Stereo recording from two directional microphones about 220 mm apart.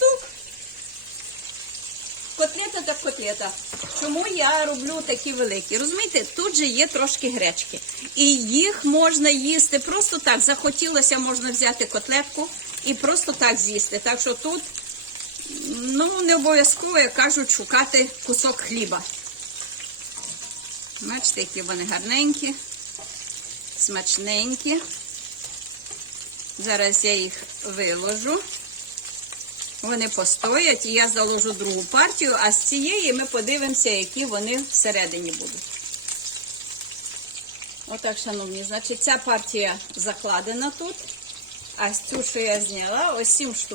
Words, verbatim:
тук. Котлета так котлета. Чому я роблю такі великі? Розумієте, тут же є трошки гречки. І їх можна їсти просто так. Захотілося, можна взяти котлетку і просто так з'їсти. Так що тут, ну, не обов'язково, як кажуть, шукати кусок хліба. Бачите, які вони гарненькі, смачненькі. Зараз я їх виложу. Вони постоять, і я заложу другу партію, а з цієї ми подивимося, які вони всередині будуть. Отак, шановні, значить, ця партія закладена тут, а з цю, що я зняла, ось сім штук.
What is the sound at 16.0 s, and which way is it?
Speech, 55° right (ahead or behind).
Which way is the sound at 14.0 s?
55° right (ahead or behind).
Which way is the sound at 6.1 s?
50° right (ahead or behind).